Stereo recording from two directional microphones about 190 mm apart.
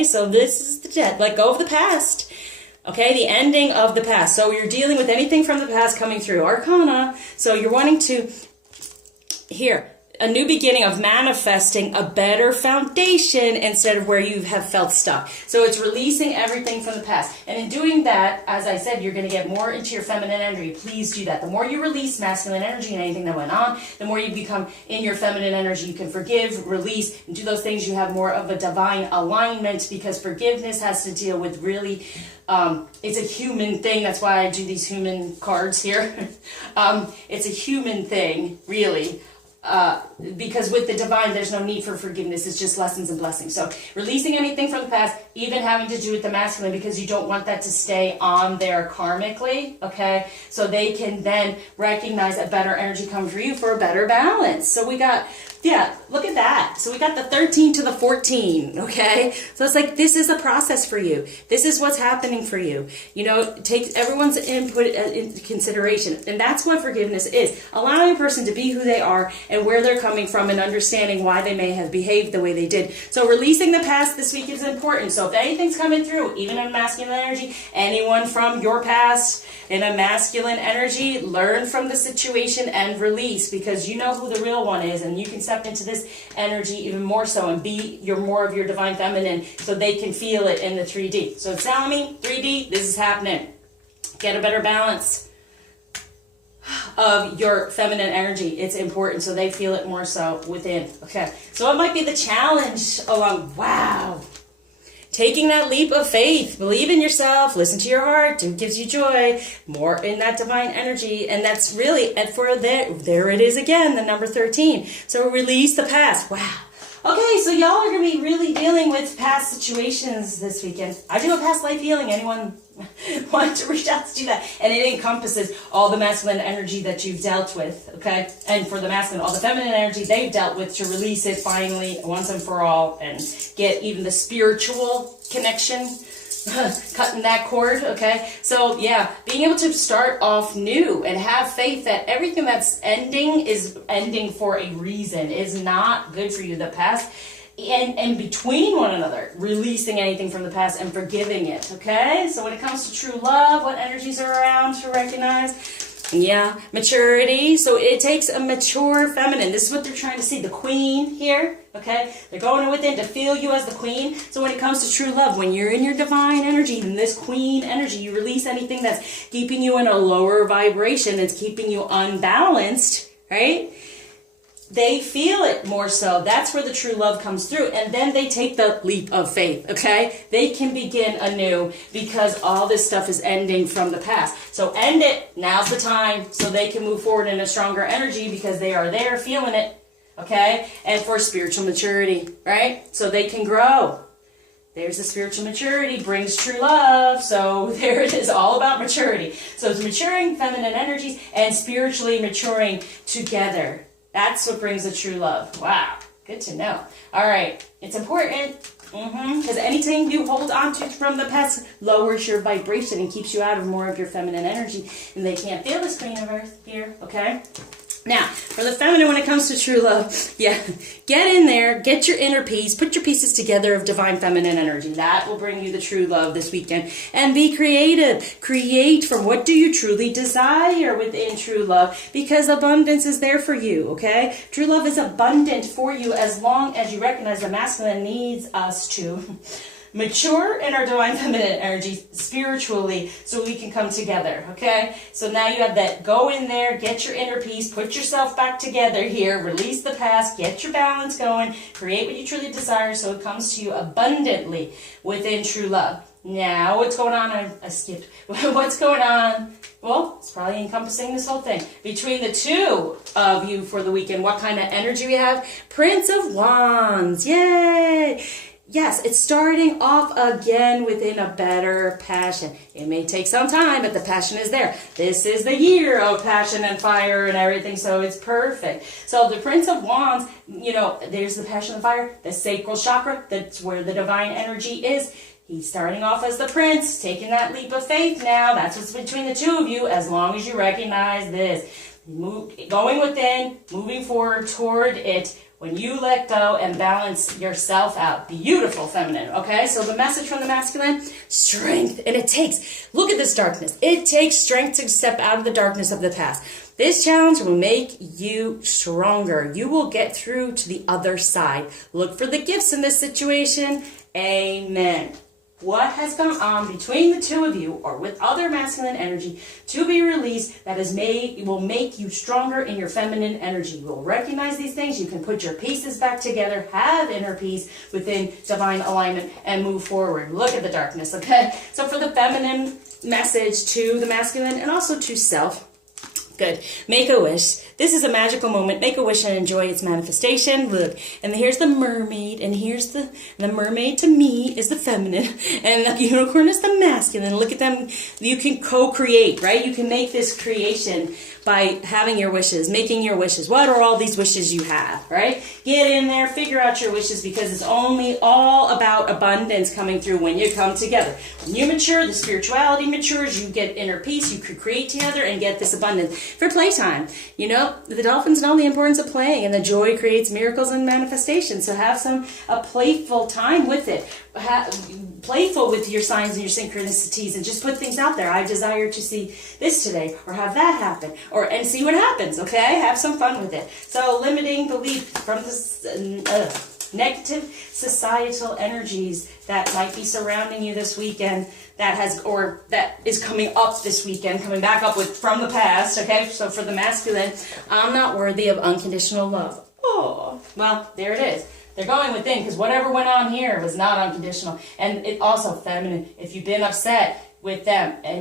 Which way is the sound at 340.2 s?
40° right (ahead or behind).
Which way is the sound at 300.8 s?
50° right (ahead or behind).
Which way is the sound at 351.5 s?
50° right (ahead or behind).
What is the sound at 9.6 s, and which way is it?
Speech, 40° right (ahead or behind).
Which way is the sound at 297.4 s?
35° right (ahead or behind).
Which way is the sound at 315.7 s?
50° right (ahead or behind).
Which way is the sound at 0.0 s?
40° right (ahead or behind).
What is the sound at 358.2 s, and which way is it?
Speech, 50° right (ahead or behind).